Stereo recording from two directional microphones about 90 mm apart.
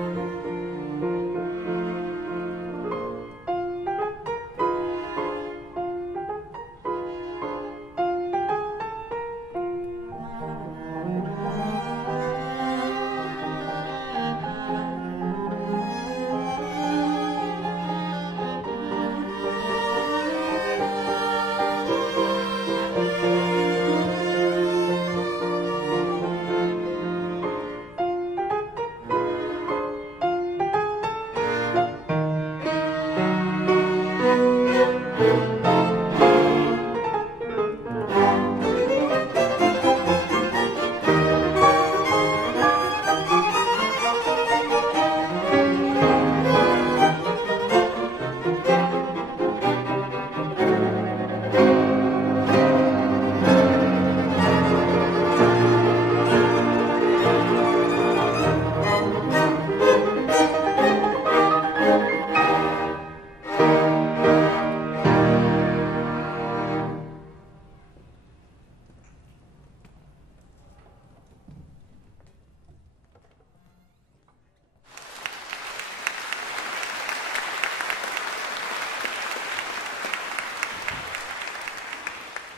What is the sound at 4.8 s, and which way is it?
Music, 30° right (ahead or behind).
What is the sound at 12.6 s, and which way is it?
Music, 40° right (ahead or behind).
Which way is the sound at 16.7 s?
45° right (ahead or behind).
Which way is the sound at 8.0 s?
15° right (ahead or behind).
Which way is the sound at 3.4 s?
15° right (ahead or behind).